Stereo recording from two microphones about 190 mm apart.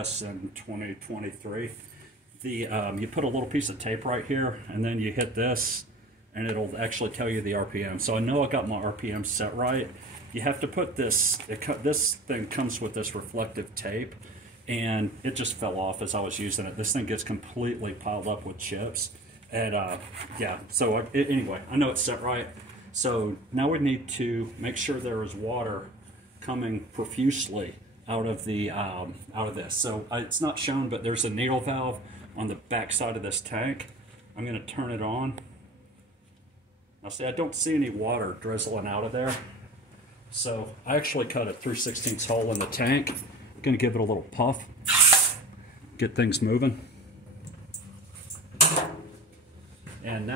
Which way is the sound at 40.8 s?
50° left (ahead or behind).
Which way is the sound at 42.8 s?
55° left (ahead or behind).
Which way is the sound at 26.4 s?
40° right (ahead or behind).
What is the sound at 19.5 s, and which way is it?
Speech, 50° right (ahead or behind).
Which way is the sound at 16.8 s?
45° right (ahead or behind).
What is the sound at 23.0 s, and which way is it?
Speech, 40° right (ahead or behind).